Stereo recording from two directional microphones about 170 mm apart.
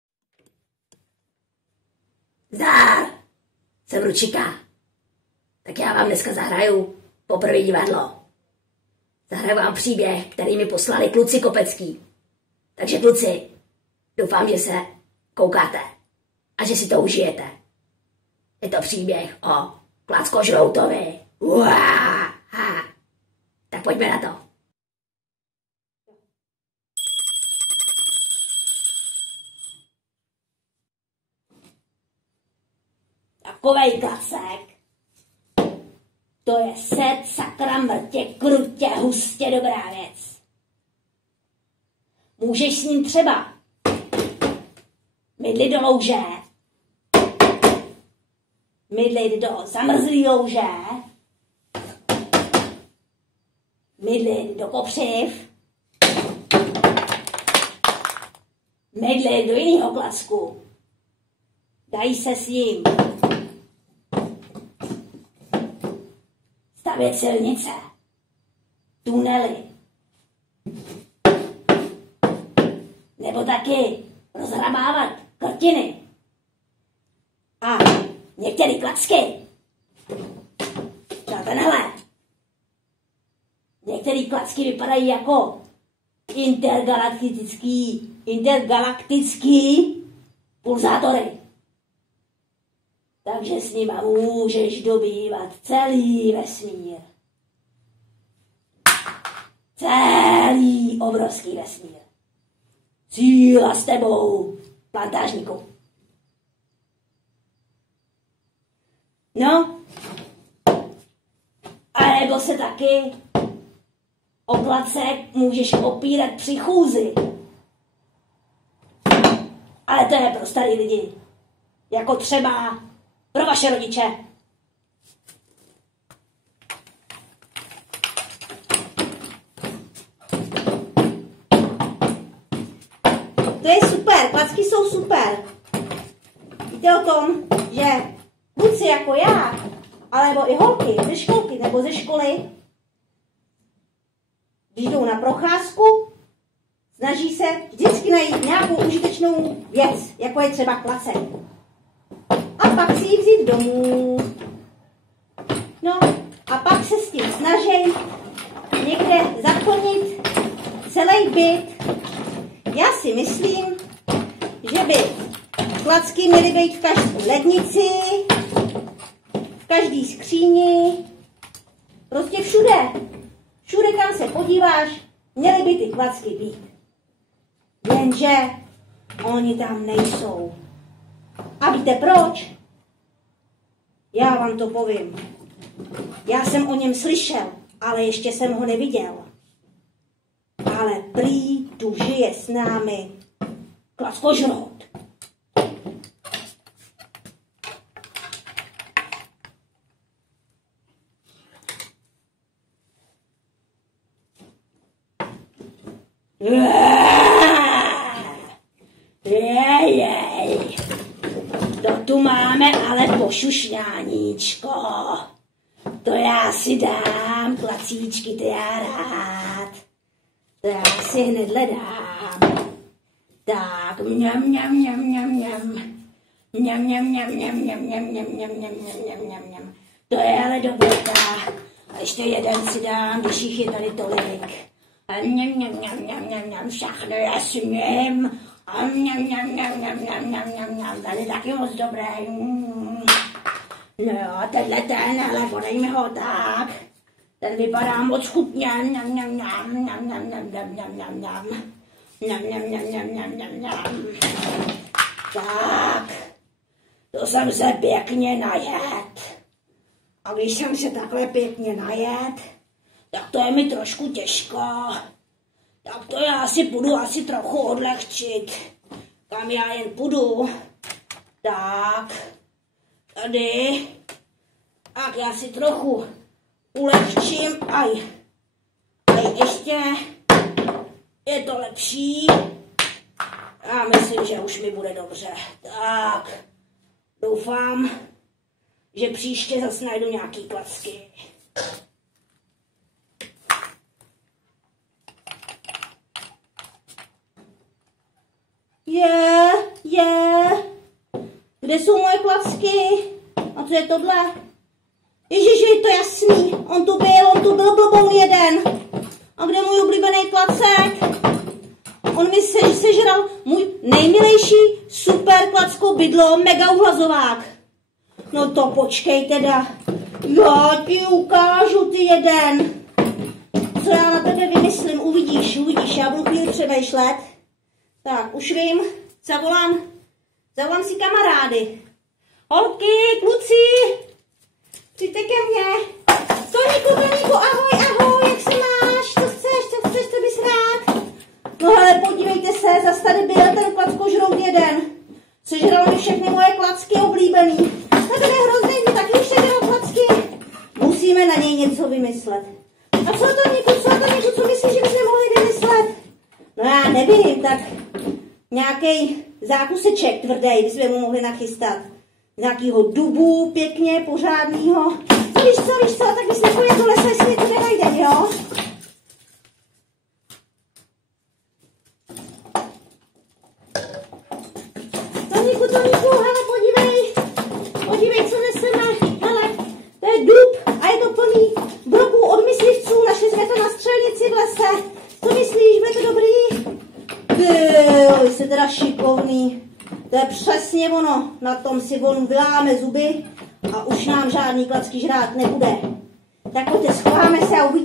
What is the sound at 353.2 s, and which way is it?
Speech, 35° left (ahead or behind).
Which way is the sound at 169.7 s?
40° left (ahead or behind).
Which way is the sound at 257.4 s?
35° left (ahead or behind).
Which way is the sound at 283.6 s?
35° left (ahead or behind).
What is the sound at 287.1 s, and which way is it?
A woman's voice, 40° left (ahead or behind).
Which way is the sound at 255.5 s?
35° left (ahead or behind).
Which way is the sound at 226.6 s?
35° left (ahead or behind).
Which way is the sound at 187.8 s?
40° left (ahead or behind).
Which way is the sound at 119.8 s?
35° left (ahead or behind).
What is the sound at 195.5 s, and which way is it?
Tick-tock, 25° left (ahead or behind).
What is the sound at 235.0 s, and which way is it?
A woman's voice, 35° left (ahead or behind).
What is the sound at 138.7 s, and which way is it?
Speech, 35° left (ahead or behind).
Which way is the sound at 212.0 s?
35° left (ahead or behind).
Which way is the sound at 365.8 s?
40° left (ahead or behind).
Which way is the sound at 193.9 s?
35° left (ahead or behind).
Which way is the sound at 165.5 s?
35° left (ahead or behind).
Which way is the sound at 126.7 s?
55° left (ahead or behind).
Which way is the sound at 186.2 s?
40° left (ahead or behind).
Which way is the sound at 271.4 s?
40° left (ahead or behind).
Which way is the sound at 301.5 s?
35° left (ahead or behind).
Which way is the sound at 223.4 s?
35° left (ahead or behind).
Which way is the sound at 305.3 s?
40° left (ahead or behind).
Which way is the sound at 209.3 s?
40° left (ahead or behind).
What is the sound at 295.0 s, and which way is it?
Typing, 45° left (ahead or behind).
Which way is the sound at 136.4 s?
35° left (ahead or behind).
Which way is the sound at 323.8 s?
35° left (ahead or behind).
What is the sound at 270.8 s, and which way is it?
Typewriter, 15° left (ahead or behind).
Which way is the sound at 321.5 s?
35° left (ahead or behind).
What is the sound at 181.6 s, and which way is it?
Speech, 35° left (ahead or behind).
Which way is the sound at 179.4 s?
35° left (ahead or behind).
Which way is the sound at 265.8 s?
35° left (ahead or behind).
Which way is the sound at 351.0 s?
40° left (ahead or behind).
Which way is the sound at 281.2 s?
35° left (ahead or behind).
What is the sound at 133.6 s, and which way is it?
Speech, 40° left (ahead or behind).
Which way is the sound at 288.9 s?
35° left (ahead or behind).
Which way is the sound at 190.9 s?
35° left (ahead or behind).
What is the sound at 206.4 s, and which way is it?
Groan, 35° left (ahead or behind).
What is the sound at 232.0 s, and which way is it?
Speech, 35° left (ahead or behind).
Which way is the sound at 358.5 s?
40° left (ahead or behind).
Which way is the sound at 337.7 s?
40° left (ahead or behind).